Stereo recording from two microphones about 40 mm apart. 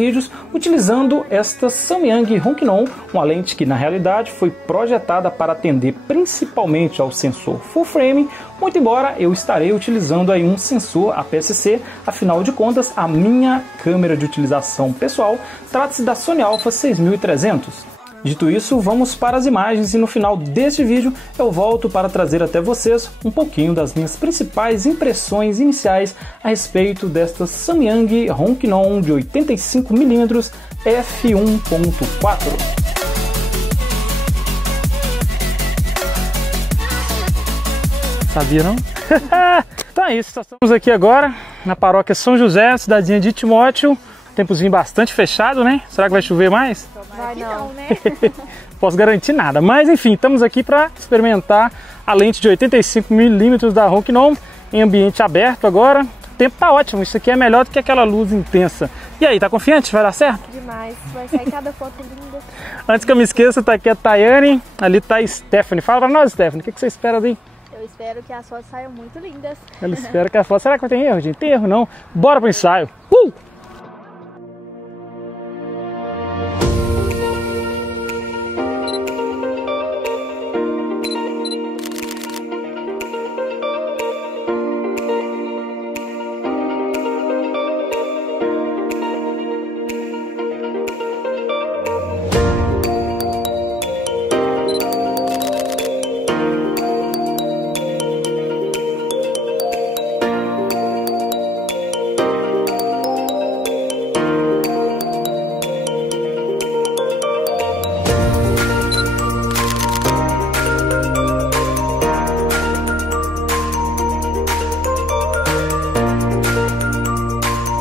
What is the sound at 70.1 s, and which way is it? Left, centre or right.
Speech, left.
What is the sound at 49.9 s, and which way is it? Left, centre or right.
Speech, left.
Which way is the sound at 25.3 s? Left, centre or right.
Centre.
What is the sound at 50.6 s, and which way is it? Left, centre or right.
Speech, left.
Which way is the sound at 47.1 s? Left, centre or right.
Centre.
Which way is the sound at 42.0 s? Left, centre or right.
Centre.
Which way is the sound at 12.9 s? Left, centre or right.
Centre.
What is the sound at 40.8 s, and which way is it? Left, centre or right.
Speech, left.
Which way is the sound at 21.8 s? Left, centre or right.
Centre.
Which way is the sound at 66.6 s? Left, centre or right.
Left.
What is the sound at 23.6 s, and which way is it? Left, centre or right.
Speech, centre.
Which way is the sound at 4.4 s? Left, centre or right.
Right.